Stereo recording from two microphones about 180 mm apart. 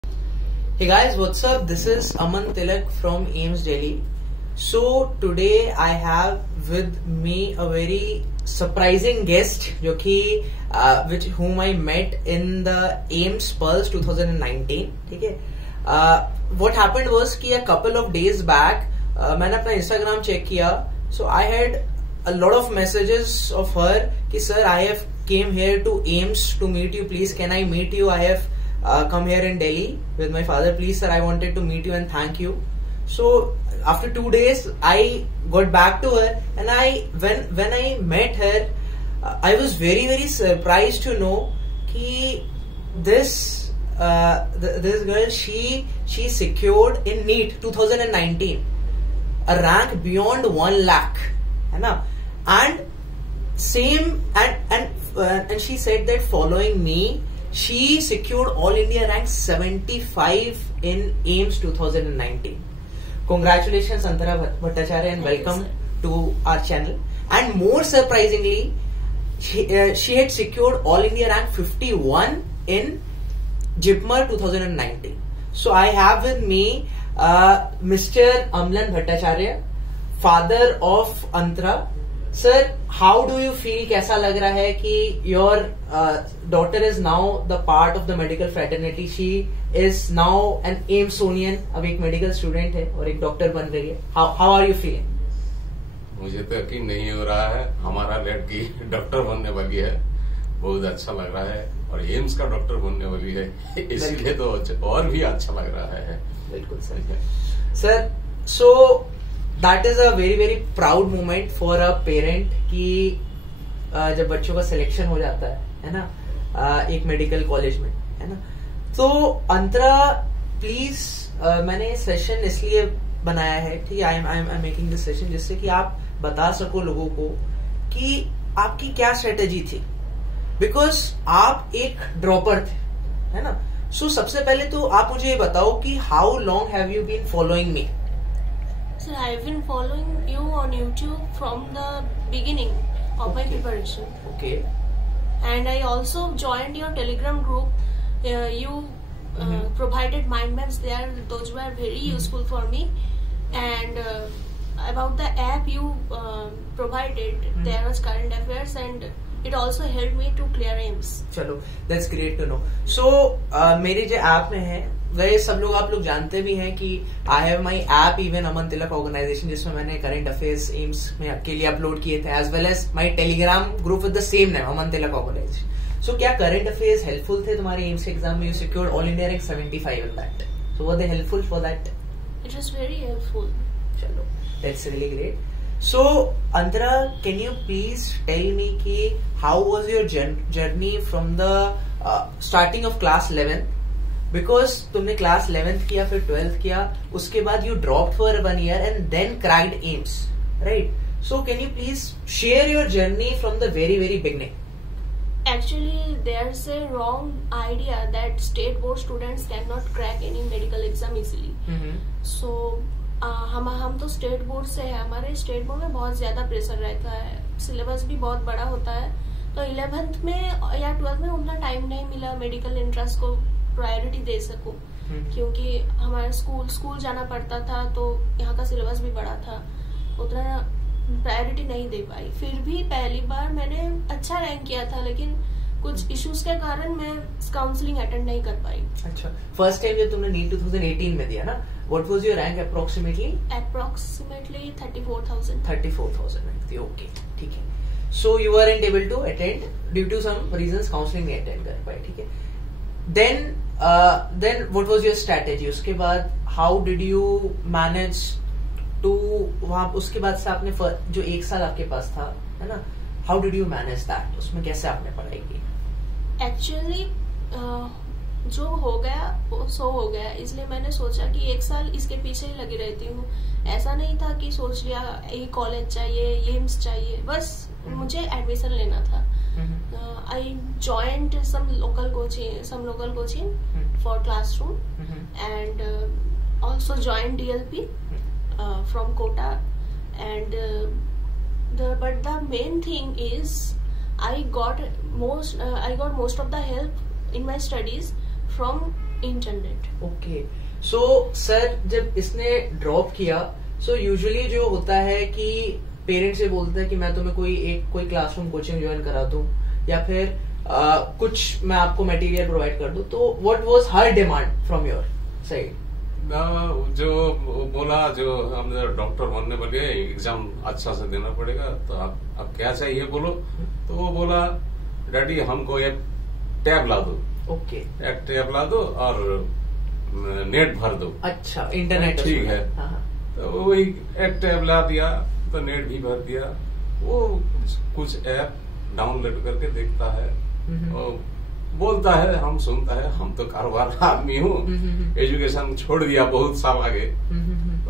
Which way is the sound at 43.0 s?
15° right (ahead or behind).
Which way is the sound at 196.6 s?
20° right (ahead or behind).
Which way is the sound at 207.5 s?
Centre (ahead or behind).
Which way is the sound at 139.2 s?
30° right (ahead or behind).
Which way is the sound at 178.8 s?
15° right (ahead or behind).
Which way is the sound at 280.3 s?
Centre (ahead or behind).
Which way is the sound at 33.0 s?
15° right (ahead or behind).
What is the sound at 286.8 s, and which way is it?
A woman's voice, 5° left (ahead or behind).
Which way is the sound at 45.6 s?
15° right (ahead or behind).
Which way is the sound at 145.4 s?
Centre (ahead or behind).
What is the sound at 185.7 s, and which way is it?
A woman's voice, 15° right (ahead or behind).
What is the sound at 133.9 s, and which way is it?
Speech, 15° right (ahead or behind).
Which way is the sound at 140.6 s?
Centre (ahead or behind).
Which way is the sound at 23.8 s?
15° right (ahead or behind).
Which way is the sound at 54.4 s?
15° right (ahead or behind).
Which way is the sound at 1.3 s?
15° right (ahead or behind).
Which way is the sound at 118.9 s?
15° right (ahead or behind).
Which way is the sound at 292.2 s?
5° left (ahead or behind).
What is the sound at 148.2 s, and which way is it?
A woman's voice, centre (ahead or behind).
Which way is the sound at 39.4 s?
15° right (ahead or behind).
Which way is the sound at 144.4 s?
15° right (ahead or behind).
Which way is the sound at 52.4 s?
15° right (ahead or behind).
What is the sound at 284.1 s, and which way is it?
A woman's voice, centre (ahead or behind).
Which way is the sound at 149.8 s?
Centre (ahead or behind).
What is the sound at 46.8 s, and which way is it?
A woman's voice, 15° right (ahead or behind).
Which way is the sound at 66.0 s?
15° right (ahead or behind).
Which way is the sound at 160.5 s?
Centre (ahead or behind).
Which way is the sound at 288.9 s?
Centre (ahead or behind).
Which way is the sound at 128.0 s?
15° right (ahead or behind).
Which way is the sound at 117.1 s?
15° right (ahead or behind).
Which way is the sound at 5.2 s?
15° right (ahead or behind).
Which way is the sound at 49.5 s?
15° right (ahead or behind).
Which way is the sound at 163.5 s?
15° right (ahead or behind).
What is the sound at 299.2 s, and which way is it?
A woman's voice, 5° left (ahead or behind).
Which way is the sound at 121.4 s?
10° right (ahead or behind).